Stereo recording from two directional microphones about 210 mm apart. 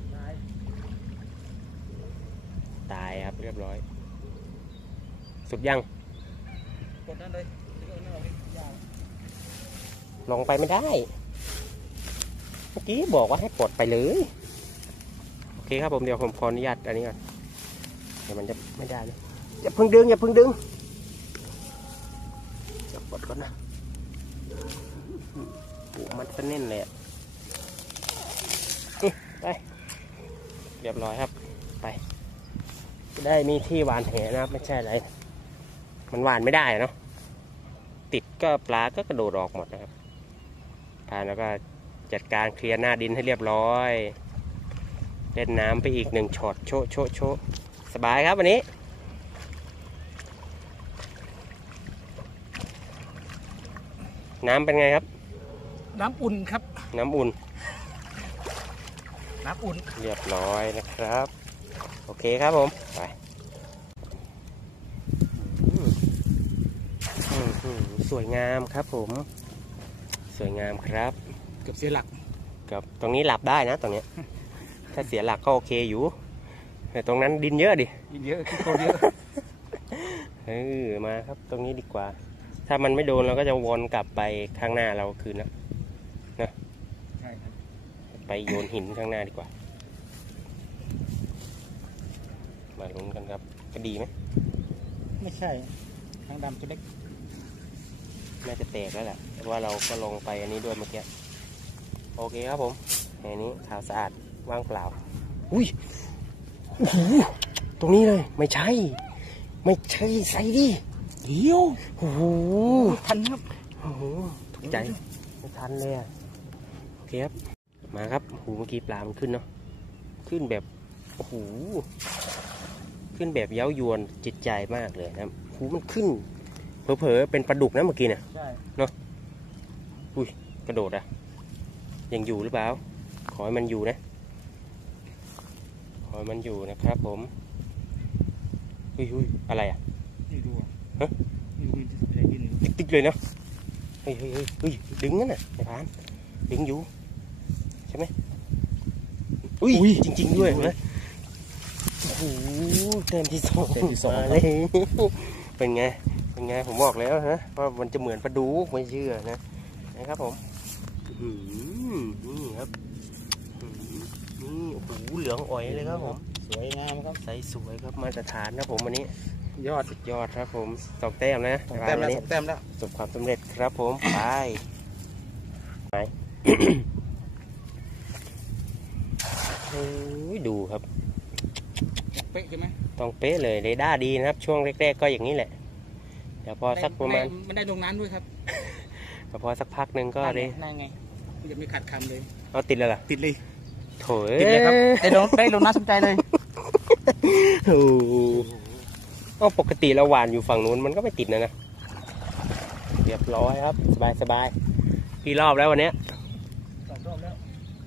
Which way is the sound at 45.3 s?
Centre (ahead or behind).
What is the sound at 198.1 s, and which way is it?
Speech, 30° left (ahead or behind).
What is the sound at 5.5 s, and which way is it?
Speech, centre (ahead or behind).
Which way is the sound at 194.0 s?
5° left (ahead or behind).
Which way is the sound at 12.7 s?
20° left (ahead or behind).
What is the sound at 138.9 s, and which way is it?
Speech, centre (ahead or behind).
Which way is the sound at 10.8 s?
25° left (ahead or behind).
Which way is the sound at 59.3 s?
5° right (ahead or behind).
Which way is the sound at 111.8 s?
10° left (ahead or behind).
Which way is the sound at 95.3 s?
40° right (ahead or behind).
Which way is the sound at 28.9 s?
10° left (ahead or behind).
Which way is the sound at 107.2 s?
10° left (ahead or behind).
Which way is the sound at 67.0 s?
Centre (ahead or behind).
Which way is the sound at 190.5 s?
25° right (ahead or behind).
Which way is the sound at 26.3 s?
Centre (ahead or behind).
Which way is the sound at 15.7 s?
Centre (ahead or behind).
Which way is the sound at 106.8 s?
20° left (ahead or behind).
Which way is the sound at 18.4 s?
15° left (ahead or behind).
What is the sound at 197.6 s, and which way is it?
Speech, 55° left (ahead or behind).